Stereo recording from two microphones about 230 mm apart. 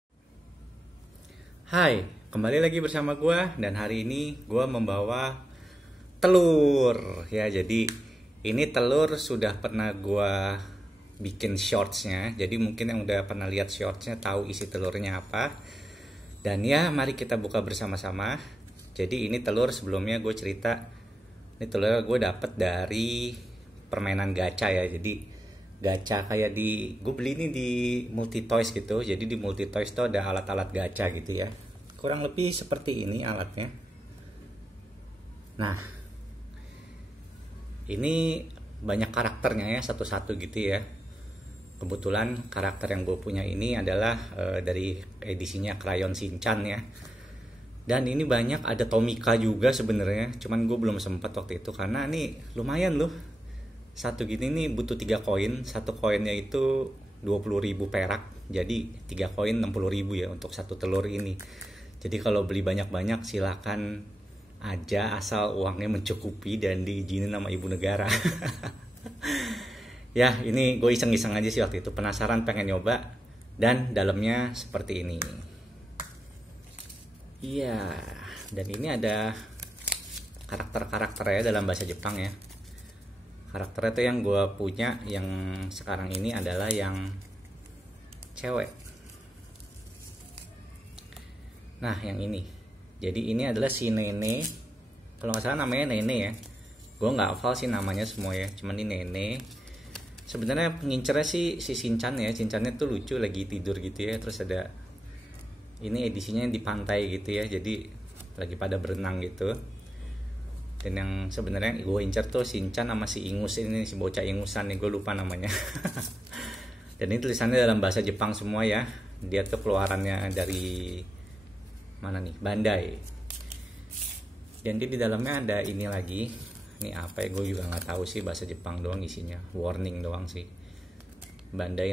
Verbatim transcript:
Hai, kembali lagi bersama gue, dan hari ini gue membawa telur ya. Jadi ini telur sudah pernah gue bikin shortsnya, jadi mungkin yang udah pernah lihat shortsnya tahu isi telurnya apa. Dan ya, mari kita buka bersama-sama. Jadi ini telur, sebelumnya gue cerita, ini telur gue dapet dari permainan gacha ya. Jadi gacha kayak di, gue beli ini di Multi Toys gitu. Jadi di Multi Toys tuh ada alat-alat gacha gitu ya. Kurang lebih seperti ini alatnya. Nah, ini banyak karakternya ya, satu-satu gitu ya. Kebetulan karakter yang gue punya ini adalah e, dari edisinya Crayon Shinchan ya. Dan ini banyak, ada Tomika juga sebenarnya. Cuman gue belum sempat waktu itu karena ini lumayan loh. Satu gini nih butuh tiga koin. Satu koinnya itu dua puluh ribu perak. Jadi tiga koin enam puluh ribu ya untuk satu telur ini. Jadi kalau beli banyak-banyak silakan aja, asal uangnya mencukupi dan diizinin sama ibu negara. Ya, ini gue iseng-iseng aja sih waktu itu. Penasaran, pengen nyoba. Dan dalamnya seperti ini. Iya, dan ini ada karakter-karakternya dalam bahasa Jepang ya. Karakternya tuh yang gue punya yang sekarang ini adalah yang cewek. Nah, yang ini. Jadi ini adalah si Nene. Kalau nggak salah namanya Nene ya. Gue nggak hafal sih namanya semua ya. Cuman ini Nene. Sebenarnya pengincernya sih si Shinchan ya. Shinchannya tuh lucu, lagi tidur gitu ya. Terus ada, ini edisinya di pantai gitu ya. Jadi lagi pada berenang gitu. Dan yang sebenarnya gue incer tuh Shinchan sama si Ingus ini, si bocah ingusan nih, gue lupa namanya. Dan ini tulisannya dalam bahasa Jepang semua ya. Dia tuh keluarannya dari mana nih? Bandai. Dan dia di dalamnya ada ini lagi. Ini apa ya? Gue juga nggak tahu sih, bahasa Jepang doang isinya. Warning doang sih. Bandai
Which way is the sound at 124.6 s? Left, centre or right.
Centre.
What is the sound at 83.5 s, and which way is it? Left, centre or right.
A man's voice, centre.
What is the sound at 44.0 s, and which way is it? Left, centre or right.
Speech, centre.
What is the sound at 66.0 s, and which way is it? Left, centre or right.
A man's voice, centre.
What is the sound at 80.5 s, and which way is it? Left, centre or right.
A man's voice, centre.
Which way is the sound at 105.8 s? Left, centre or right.
Centre.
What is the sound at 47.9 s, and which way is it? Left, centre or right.
Speech, centre.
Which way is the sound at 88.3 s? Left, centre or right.
Centre.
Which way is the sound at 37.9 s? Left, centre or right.
Centre.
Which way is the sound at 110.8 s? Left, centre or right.
Centre.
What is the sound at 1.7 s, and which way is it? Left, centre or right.
Speech, centre.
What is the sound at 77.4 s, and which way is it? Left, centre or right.
A man's voice, centre.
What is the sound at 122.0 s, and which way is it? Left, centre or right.
Speech, centre.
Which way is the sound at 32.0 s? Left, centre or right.
Right.